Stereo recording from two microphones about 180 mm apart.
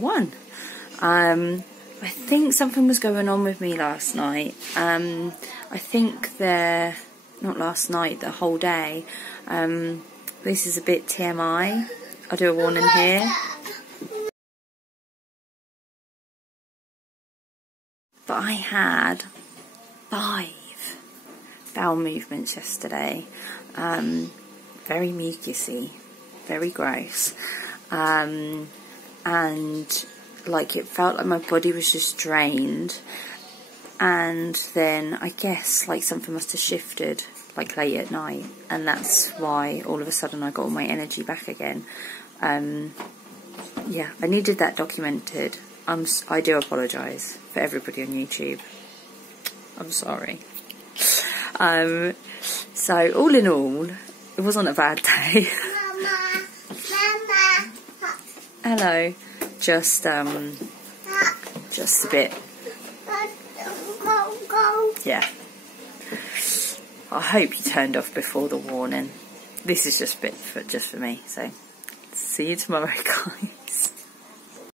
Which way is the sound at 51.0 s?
15° left (ahead or behind).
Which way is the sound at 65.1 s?
15° left (ahead or behind).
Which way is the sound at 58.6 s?
20° left (ahead or behind).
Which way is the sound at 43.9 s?
15° left (ahead or behind).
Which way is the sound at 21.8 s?
15° left (ahead or behind).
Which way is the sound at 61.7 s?
15° left (ahead or behind).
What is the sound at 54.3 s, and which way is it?
Speech, 15° left (ahead or behind).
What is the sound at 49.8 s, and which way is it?
Speech, 15° left (ahead or behind).